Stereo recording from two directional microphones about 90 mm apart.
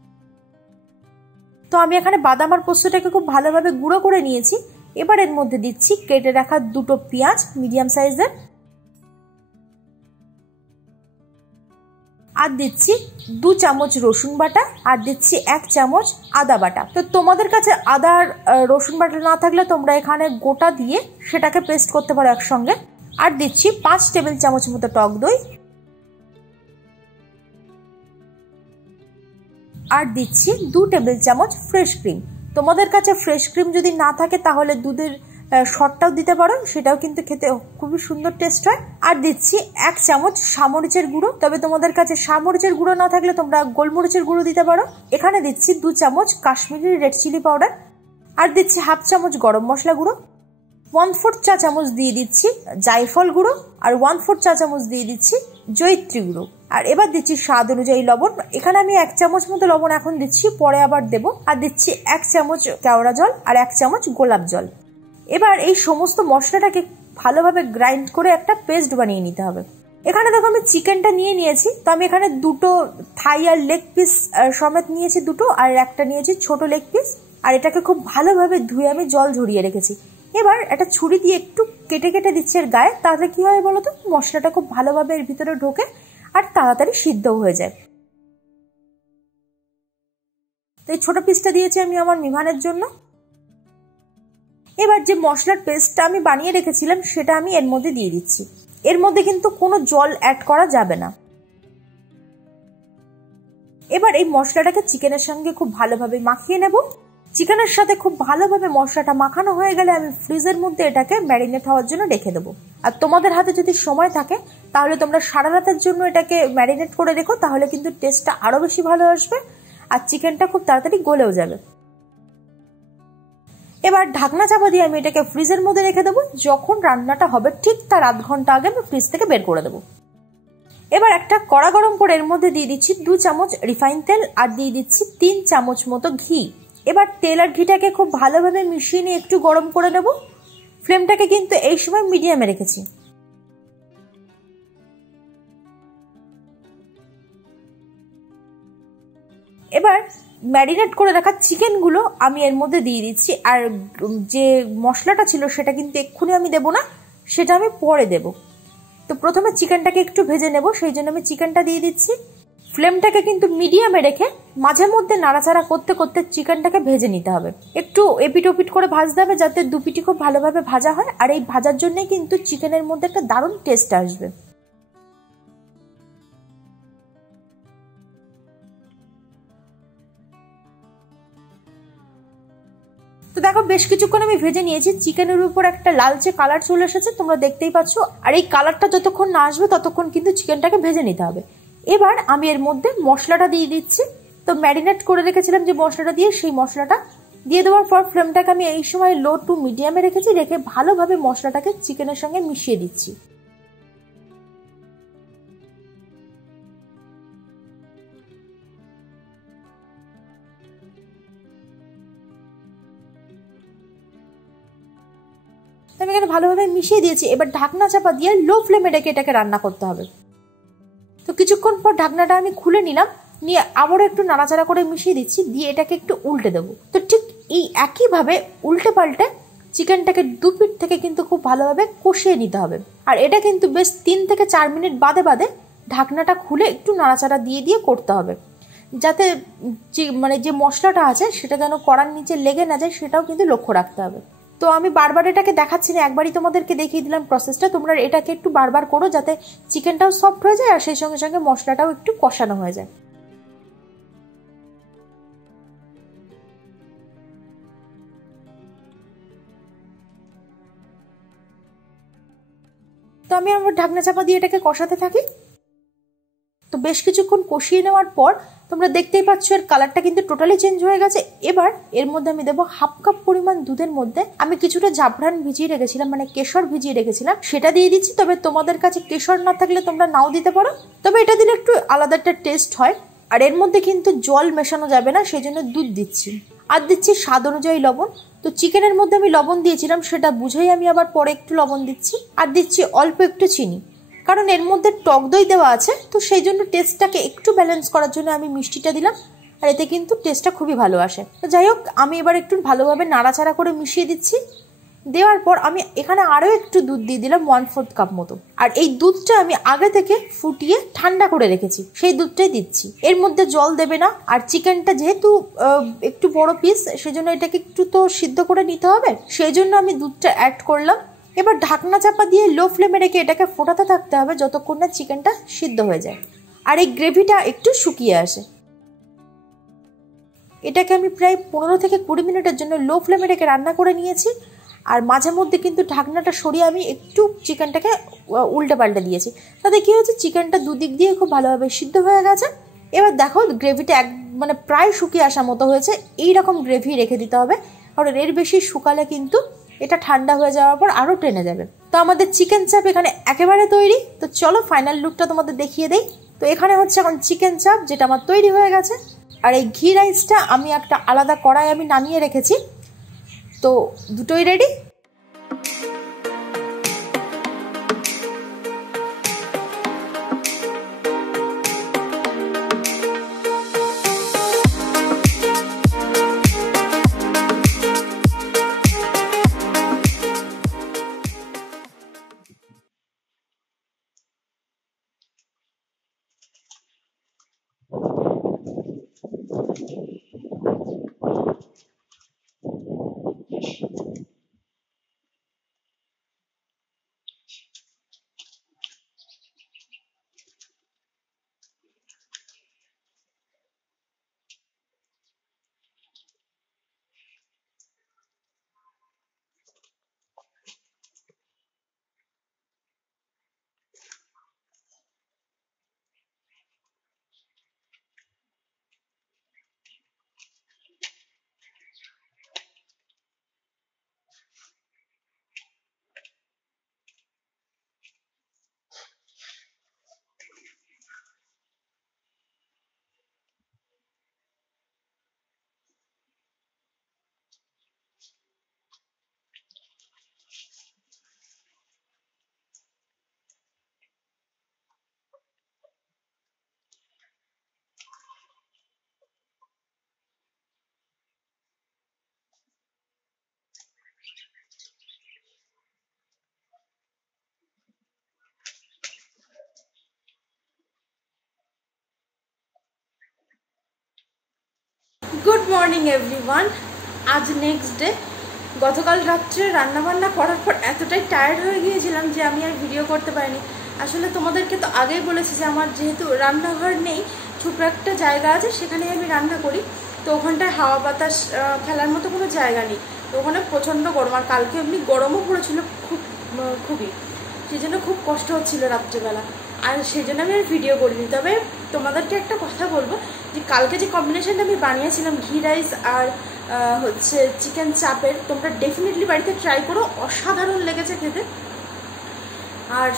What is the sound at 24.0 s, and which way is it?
A woman's voice, 20° right (ahead or behind).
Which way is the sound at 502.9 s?
15° left (ahead or behind).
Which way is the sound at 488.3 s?
15° left (ahead or behind).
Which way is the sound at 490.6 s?
20° left (ahead or behind).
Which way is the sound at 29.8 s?
20° right (ahead or behind).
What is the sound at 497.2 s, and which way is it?
A woman's voice, 10° left (ahead or behind).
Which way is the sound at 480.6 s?
15° left (ahead or behind).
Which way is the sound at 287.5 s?
10° right (ahead or behind).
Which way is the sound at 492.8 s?
10° left (ahead or behind).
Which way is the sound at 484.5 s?
10° left (ahead or behind).